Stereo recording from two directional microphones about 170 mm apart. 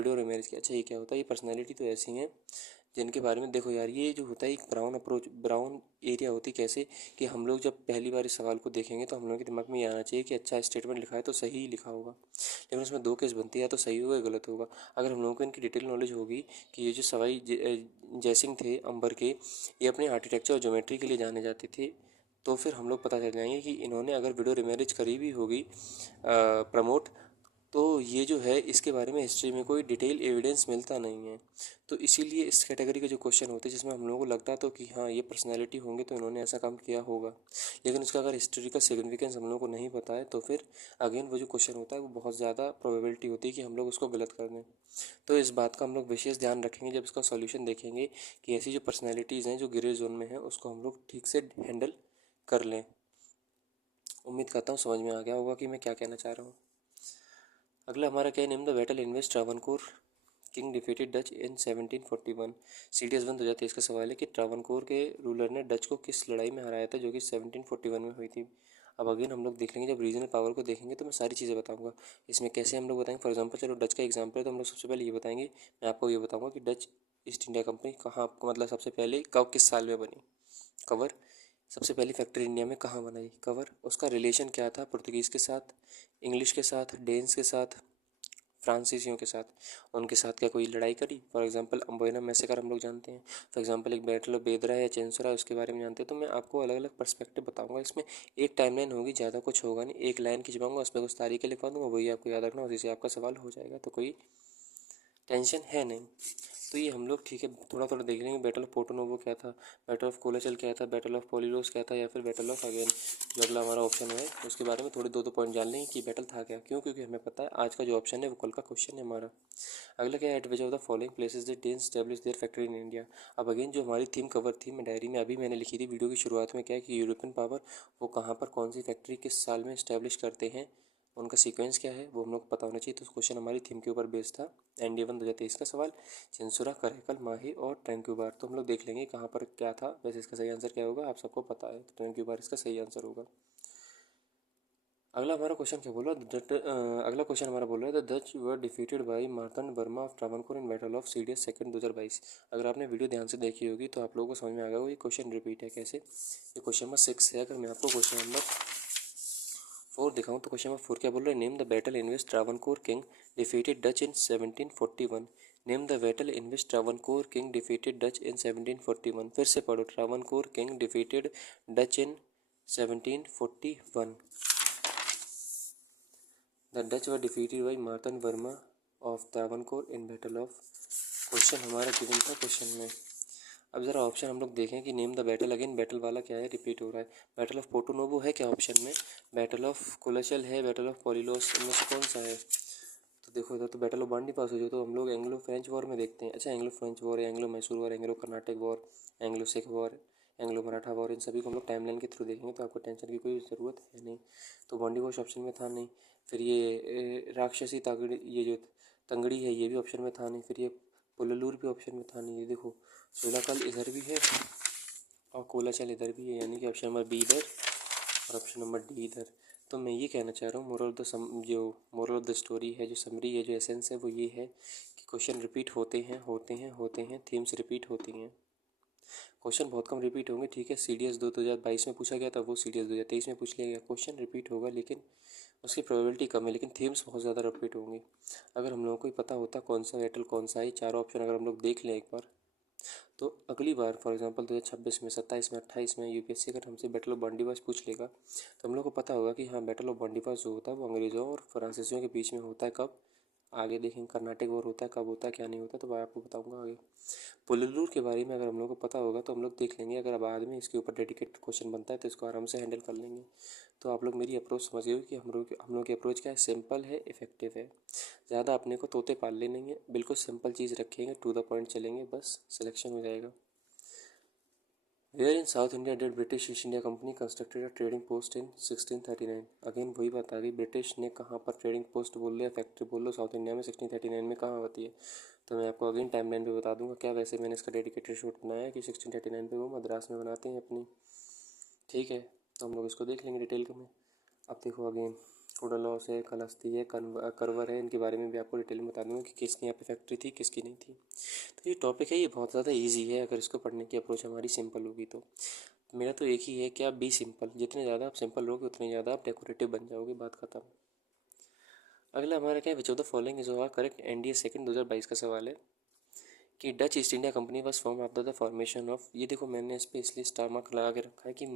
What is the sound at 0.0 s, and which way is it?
Speech, 45° right (ahead or behind).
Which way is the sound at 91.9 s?
40° right (ahead or behind).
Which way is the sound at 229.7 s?
30° right (ahead or behind).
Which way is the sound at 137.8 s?
35° right (ahead or behind).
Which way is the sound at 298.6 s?
25° right (ahead or behind).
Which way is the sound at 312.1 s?
45° right (ahead or behind).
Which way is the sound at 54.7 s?
30° right (ahead or behind).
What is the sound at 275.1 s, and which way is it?
Speech, 30° right (ahead or behind).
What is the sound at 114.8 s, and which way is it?
Speech, 35° right (ahead or behind).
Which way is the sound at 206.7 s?
30° right (ahead or behind).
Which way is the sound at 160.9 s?
45° right (ahead or behind).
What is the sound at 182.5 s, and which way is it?
Speech, 30° right (ahead or behind).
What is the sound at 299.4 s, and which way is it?
Speech, 35° right (ahead or behind).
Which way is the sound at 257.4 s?
30° right (ahead or behind).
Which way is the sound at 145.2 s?
30° right (ahead or behind).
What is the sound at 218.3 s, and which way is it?
Speech, 30° right (ahead or behind).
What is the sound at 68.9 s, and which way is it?
Speech, 45° right (ahead or behind).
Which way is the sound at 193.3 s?
25° right (ahead or behind).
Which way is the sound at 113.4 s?
35° right (ahead or behind).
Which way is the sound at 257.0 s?
15° right (ahead or behind).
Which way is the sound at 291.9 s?
30° right (ahead or behind).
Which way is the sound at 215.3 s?
35° right (ahead or behind).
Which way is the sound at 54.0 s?
40° right (ahead or behind).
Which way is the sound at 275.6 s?
30° right (ahead or behind).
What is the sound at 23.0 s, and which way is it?
Speech, 40° right (ahead or behind).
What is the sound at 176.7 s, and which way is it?
Speech, 30° right (ahead or behind).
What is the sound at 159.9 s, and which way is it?
Speech, 40° right (ahead or behind).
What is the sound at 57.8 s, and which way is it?
A man's voice, 40° right (ahead or behind).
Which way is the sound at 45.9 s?
45° right (ahead or behind).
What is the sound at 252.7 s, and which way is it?
A man's voice, 35° right (ahead or behind).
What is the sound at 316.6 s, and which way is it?
Speech, 45° right (ahead or behind).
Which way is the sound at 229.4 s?
30° right (ahead or behind).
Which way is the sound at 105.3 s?
45° right (ahead or behind).